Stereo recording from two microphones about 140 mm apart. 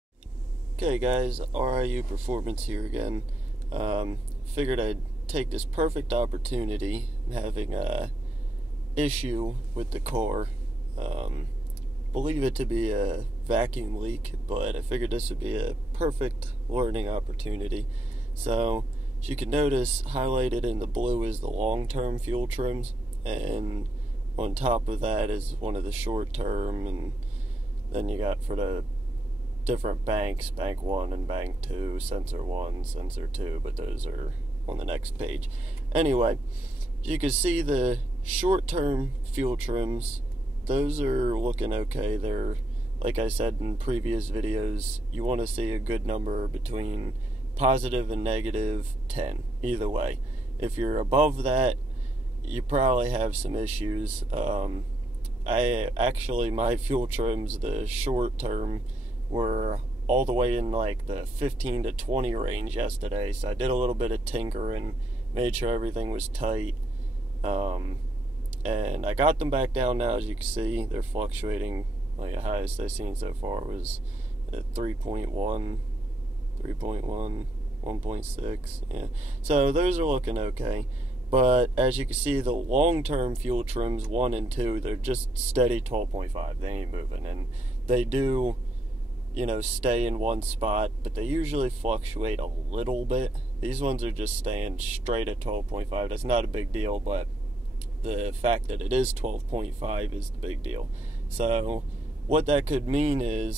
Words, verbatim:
Okay guys, R I U Performance here again. Um, figured I'd take this perfect opportunity, having a issue with the car. Um, believe it to be a vacuum leak, but I figured this would be a perfect learning opportunity. So, as you can notice, highlighted in the blue is the long-term fuel trims, and on top of that is one of the short-term, and then you got for the different banks, bank one and bank two, sensor one, sensor two, but those are on the next page. Anyway, you can see the short-term fuel trims, those are looking okay. They're, like I said in previous videos, you want to see a good number between positive and negative ten, either way. If you're above that, you probably have some issues. Um, I actually, my fuel trims, the short-term, were all the way in like the fifteen to twenty range yesterday, so I did a little bit of tinkering, made sure everything was tight, um, and I got them back down now. As you can see, they're fluctuating. Like the highest I've seen so far was at three point one, three point one, one point six, yeah, so those are looking okay. But as you can see, the long-term fuel trims one and two, they're just steady twelve point five, they ain't moving, and they do, you know, stay in one spot, but they usually fluctuate a little bit. These ones are just staying straight at twelve point five. That's not a big deal, but the fact that it is twelve point five is the big deal. So what that could mean is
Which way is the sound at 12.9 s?
70° right (ahead or behind).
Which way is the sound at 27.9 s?
55° right (ahead or behind).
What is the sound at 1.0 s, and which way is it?
Speech, 55° right (ahead or behind).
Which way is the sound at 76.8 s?
55° right (ahead or behind).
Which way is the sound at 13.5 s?
50° right (ahead or behind).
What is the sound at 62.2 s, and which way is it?
Speech, 50° right (ahead or behind).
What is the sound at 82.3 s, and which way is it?
Speech, 45° right (ahead or behind).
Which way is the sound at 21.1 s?
50° right (ahead or behind).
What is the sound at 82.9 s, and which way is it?
Speech, 50° right (ahead or behind).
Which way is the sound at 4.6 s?
50° right (ahead or behind).